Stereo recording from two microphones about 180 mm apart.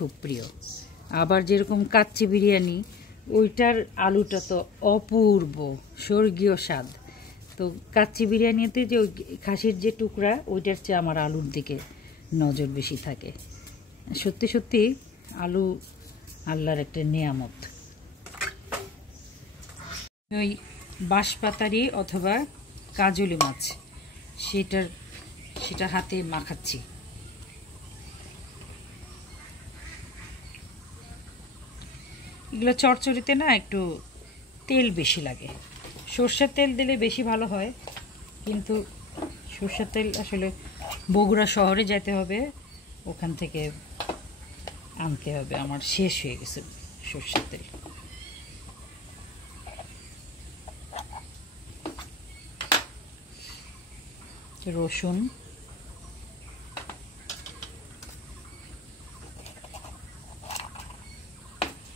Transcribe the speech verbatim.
খুব প্রিয়। আবার যেরকম কাচ্চি বিরিয়ানি, ওইটার আলুটা তো অপূর্ব স্বর্গীয় স্বাদ। তো কাচ্চি বিরিয়ানিতে যে ওই খাসির যে টুকরা, ওইটার চেয়ে আমার আলুর দিকে নজর বেশি থাকে। সত্যি সত্যি আলু আল্লাহর একটা নিয়ামত। ওই বাঁশপাতারি অথবা কাজলি মাছ, সেটার সেটা হাতে মাখাচ্ছি। এগুলো চচ্চড়িতে না একটু তেল বেশি লাগে, সরষের তেল দিলে বেশি ভালো হয়, কিন্তু সরষের তেল আসলে বগুড়া শহরে যেতে হবে, ওখান থেকে আনতে হবে। আমার শেষ হয়ে গেছে সরষের তেল। রসুন,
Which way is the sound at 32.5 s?
60° left (ahead or behind).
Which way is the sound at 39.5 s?
55° left (ahead or behind).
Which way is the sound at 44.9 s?
50° left (ahead or behind).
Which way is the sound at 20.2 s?
65° left (ahead or behind).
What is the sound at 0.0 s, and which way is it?
Speech, 60° left (ahead or behind).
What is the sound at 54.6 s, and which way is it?
Speech, 60° left (ahead or behind).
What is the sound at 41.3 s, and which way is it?
Speech, 70° left (ahead or behind).